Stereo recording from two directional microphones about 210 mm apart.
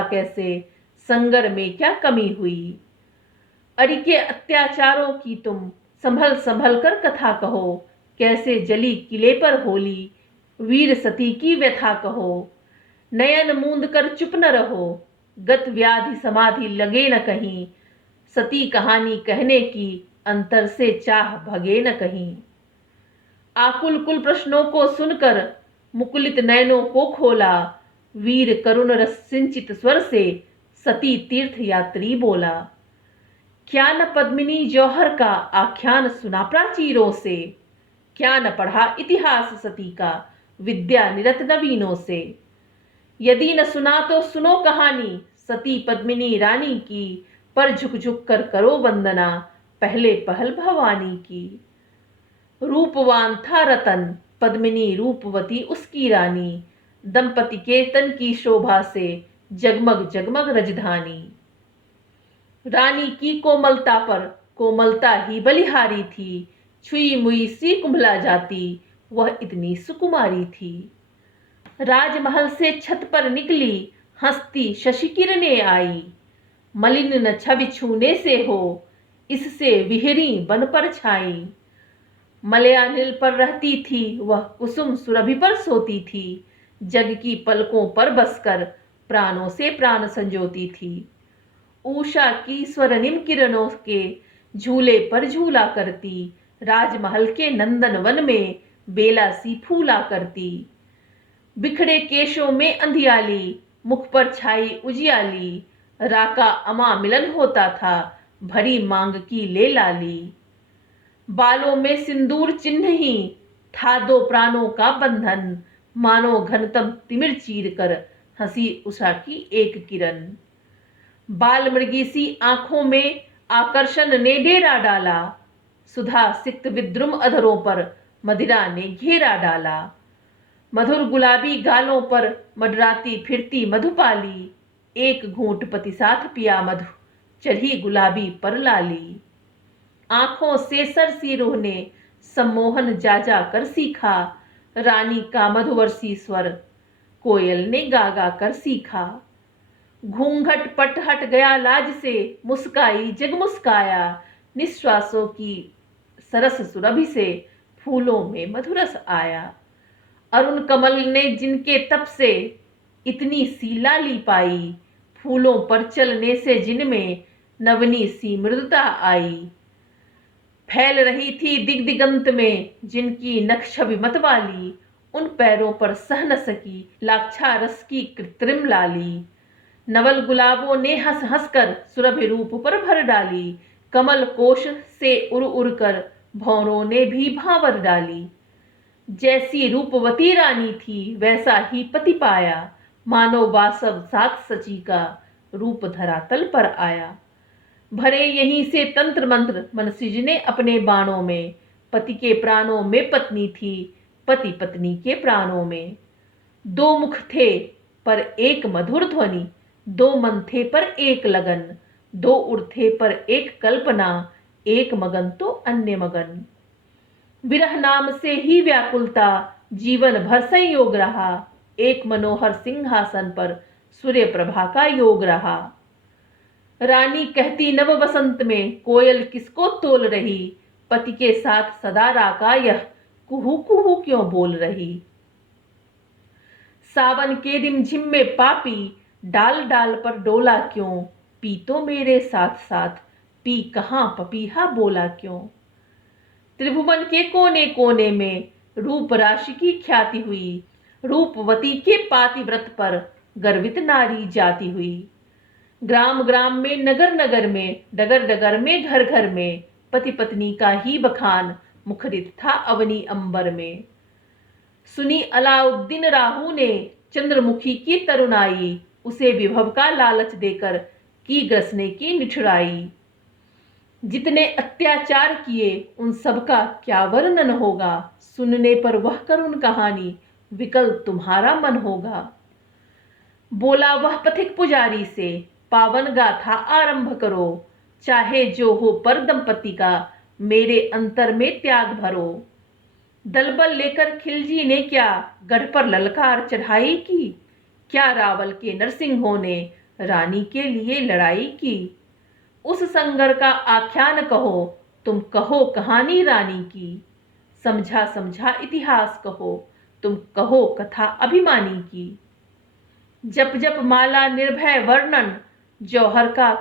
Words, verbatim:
कैसे, संगर में क्या कमी हुई। अरिके अत्याचारों की तुम संभल संभल कर कथा कहो, कैसे जली किले पर होली, वीर सती की व्यथा कहो। नयन मूंद कर चुप न रहो, गत व्याधि समाधि लगे न कहीं, सती कहानी कहने की अंतर से चाह भगे न कहीं। आकुल कुल प्रश्नों को सुनकर मुकुलित नयनों को खोला, वीर करुण रस सिंचित स्वर से सती तीर्थ यात्री बोला। क्या न पद्मिनी जौहर का आख्यान सुना प्राचीरों से, क्या न पढ़ा इतिहास सती का विद्या निरत नवीनों से। यदि न सुना तो सुनो कहानी सती पद्मिनी रानी की, पर झुक झुक कर करो वंदना पहले पहल भवानी की। रूपवान था रतन पद्मिनी रूपवती उसकी रानी, दंपति के तन की शोभा से जगमग जगमग रजधानी। रानी की कोमलता पर कोमलता ही बलिहारी थी, छुई मुई सी कुंभला जाती वह इतनी सुकुमारी थी। राजमहल से छत पर निकली हंसती शशि किरणें आई, मलिन न छवि छूने से हो इससे विहरी बन पर छाई। मलयानिल पर रहती थी वह कुसुम सुरभि पर सोती थी, जग की पलकों पर बसकर प्राणों से प्राण संजोती थी। उषा की स्वर्णिम किरणों के झूले पर झूला करती, राजमहल के नंदन वन में बेला सी फूला करती। बिखड़े केशों में अंधियाली, मुख पर छाई उजियाली, राका अमा मिलन होता था भरी मांग की ले लाली। बालों में सिंदूर चिन्ह ही था दो प्राणों का बंधन, मानो घनतम तिमिर चीर कर हंसी उषा की एक किरण। बाल मृगी सी आंखों में आकर्षण ने डेरा डाला, सुधा सिक्त विद्रुम अधरों पर मदिरा ने घेरा डाला। मधुर गुलाबी गालों पर मडराती फिरती मधुपाली, एक घूंट पति साथ पिया मधु चढ़ी गुलाबी पर लाली। आंखों से सरसी रूह ने सम्मोहन जा जा कर सीखा, रानी का मधुवर्षी स्वर कोयल ने गा गा कर सीखा। घूंघट पट हट गया लाज से मुस्काई जग मुस्काया, निश्वासों की सरस सुरभि से फूलों में मधुरस आया। अरुण कमल ने जिनके तप से इतनी सी लाली पाई, फूलों पर चलने से जिनमें नवनी सी मृदुता आई। फैल रही थी दिग दिगंत में जिनकी नक्श विमत वाली, उन पैरों पर सह न सकी लाक्षा रस की कृत्रिम लाली। नवल गुलाबों ने हंस हंस कर सुरभि रूप पर भर डाली, कमल कोश से उड़ उड़ कर भौरों ने भी भांवर डाली। जैसी रूपवती रानी थी वैसा ही पति पाया, मानो वासव सात सची का रूप धरातल पर आया। भरे यहीं से तंत्र मंत्र मनसिज ने अपने बाणों में, पति के प्राणों में पत्नी थी पति पत्नी के प्राणों में। दो मुख थे पर एक मधुर ध्वनि, दो मन थे पर एक लगन, दो उर थे पर एक कल्पना, एक मगन तो अन्य मगन। विरह नाम से ही व्याकुलता जीवन भर संयोग रहा, एक मनोहर सिंहासन पर सूर्य प्रभा का योग रहा। रानी कहती नव वसंत में कोयल किसको तोल रही, पति के साथ सदा राका यह कुहू कुहू क्यों बोल रही। सावन के रिमझिम में पापी डाल डाल पर डोला क्यों, पी तो मेरे साथ साथ पी कहाँ पपीहा बोला क्यों। त्रिभुवन के कोने कोने में रूप राशि की ख्याति हुई, रूपवती के पातिव्रत पर गर्वित नारी जाती हुई। ग्राम ग्राम में नगर नगर में डगर डगर में घर घर में पति पत्नी का ही बखान मुखरित था अवनी अंबर में। सुनी अलाउद्दीन राहु ने चंद्रमुखी की तरुणाई, उसे विभव का लालच देकर की ग्रसने की निठुराई। जितने अत्याचार किए उन सब का क्या वर्णन होगा, सुनने पर वह करुण कहानी विकल तुम्हारा मन होगा। बोला वह पथिक पुजारी से पावन गाथा आरंभ करो, चाहे जो हो पर दंपति का मेरे अंतर में त्याग भरो। दलबल लेकर खिलजी ने क्या गढ़ पर ललकार चढ़ाई की, क्या रावल के नरसिंहों ने रानी के लिए लड़ाई की। उस संगर का आख्यान कहो तुम कहो कहानी रानी की, समझा समझा इतिहास कहो तुम कहो कथा अभिमानी की। जप जप माला निर्भय वर्णन जौहर का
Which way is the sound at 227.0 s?
50° left (ahead or behind).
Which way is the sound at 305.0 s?
50° left (ahead or behind).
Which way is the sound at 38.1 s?
50° left (ahead or behind).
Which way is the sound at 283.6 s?
50° left (ahead or behind).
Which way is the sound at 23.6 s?
50° left (ahead or behind).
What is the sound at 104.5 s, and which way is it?
A woman's voice, 55° left (ahead or behind).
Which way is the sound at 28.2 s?
45° left (ahead or behind).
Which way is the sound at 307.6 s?
50° left (ahead or behind).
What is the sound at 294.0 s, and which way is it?
A woman's voice, 50° left (ahead or behind).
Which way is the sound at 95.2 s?
55° left (ahead or behind).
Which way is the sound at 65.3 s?
50° left (ahead or behind).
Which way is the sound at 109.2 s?
55° left (ahead or behind).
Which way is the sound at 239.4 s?
50° left (ahead or behind).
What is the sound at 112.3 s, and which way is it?
A woman's voice, 55° left (ahead or behind).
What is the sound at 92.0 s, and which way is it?
A woman's voice, 50° left (ahead or behind).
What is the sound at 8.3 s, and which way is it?
A woman's voice, 50° left (ahead or behind).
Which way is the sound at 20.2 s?
50° left (ahead or behind).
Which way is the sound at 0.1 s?
50° left (ahead or behind).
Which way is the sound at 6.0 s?
45° left (ahead or behind).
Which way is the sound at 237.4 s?
50° left (ahead or behind).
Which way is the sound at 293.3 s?
50° left (ahead or behind).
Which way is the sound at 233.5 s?
50° left (ahead or behind).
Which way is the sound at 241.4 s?
50° left (ahead or behind).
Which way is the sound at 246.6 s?
50° left (ahead or behind).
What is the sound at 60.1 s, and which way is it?
Speech, 50° left (ahead or behind).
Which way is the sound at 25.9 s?
45° left (ahead or behind).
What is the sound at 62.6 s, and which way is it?
A woman's voice, 55° left (ahead or behind).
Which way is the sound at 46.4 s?
50° left (ahead or behind).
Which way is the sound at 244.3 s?
50° left (ahead or behind).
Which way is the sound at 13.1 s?
50° left (ahead or behind).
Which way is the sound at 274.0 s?
50° left (ahead or behind).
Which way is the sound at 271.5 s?
50° left (ahead or behind).